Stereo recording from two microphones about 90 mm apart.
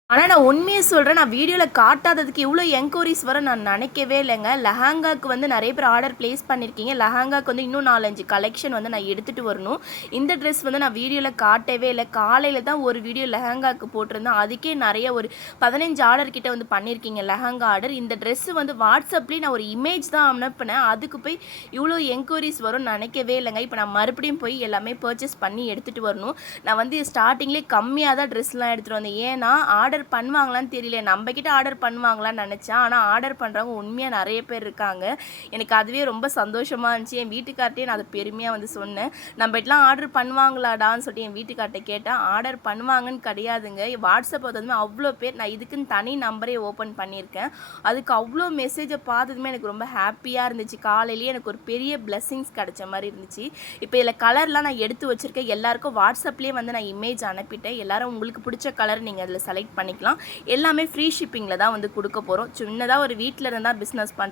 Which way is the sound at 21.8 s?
40° left (ahead or behind).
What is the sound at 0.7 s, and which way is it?
A woman's voice, 35° left (ahead or behind).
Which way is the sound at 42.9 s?
35° left (ahead or behind).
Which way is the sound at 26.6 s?
30° left (ahead or behind).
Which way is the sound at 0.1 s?
50° left (ahead or behind).